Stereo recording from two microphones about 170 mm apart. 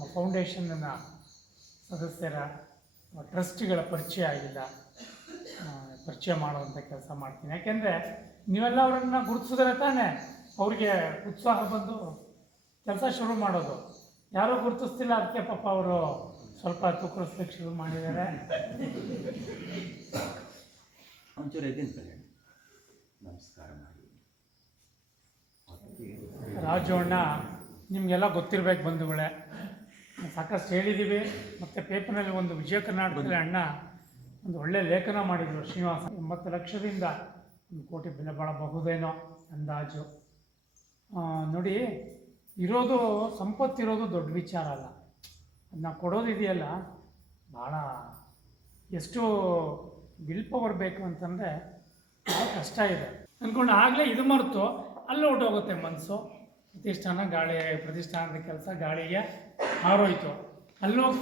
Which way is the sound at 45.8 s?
20° left (ahead or behind).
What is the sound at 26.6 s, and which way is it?
Speech, 20° left (ahead or behind).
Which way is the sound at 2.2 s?
20° left (ahead or behind).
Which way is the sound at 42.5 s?
25° left (ahead or behind).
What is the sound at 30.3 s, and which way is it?
Speech, 20° left (ahead or behind).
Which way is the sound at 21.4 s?
35° right (ahead or behind).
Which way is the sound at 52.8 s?
25° left (ahead or behind).